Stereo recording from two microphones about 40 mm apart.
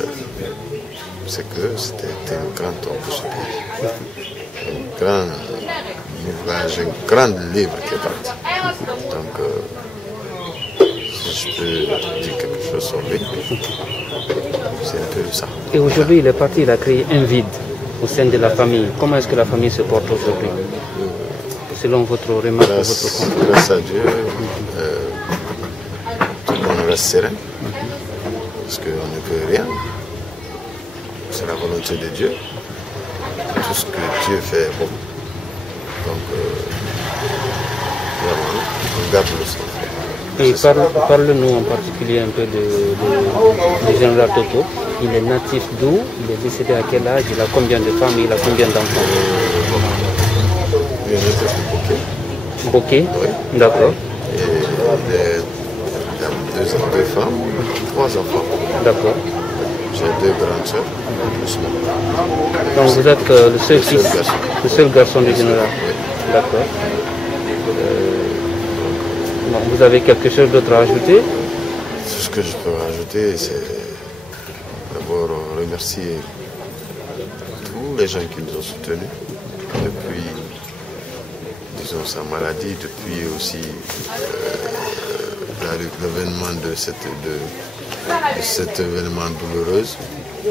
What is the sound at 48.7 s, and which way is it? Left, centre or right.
Speech, centre.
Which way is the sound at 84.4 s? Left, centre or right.
Centre.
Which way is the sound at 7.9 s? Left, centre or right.
Centre.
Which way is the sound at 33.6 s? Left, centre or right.
Centre.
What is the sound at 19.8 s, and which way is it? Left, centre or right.
Speech, centre.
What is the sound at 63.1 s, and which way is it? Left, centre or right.
Speech, left.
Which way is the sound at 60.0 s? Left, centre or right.
Centre.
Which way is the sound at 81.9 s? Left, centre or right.
Centre.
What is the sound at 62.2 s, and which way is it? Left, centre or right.
Speech, centre.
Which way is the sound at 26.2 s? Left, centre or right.
Centre.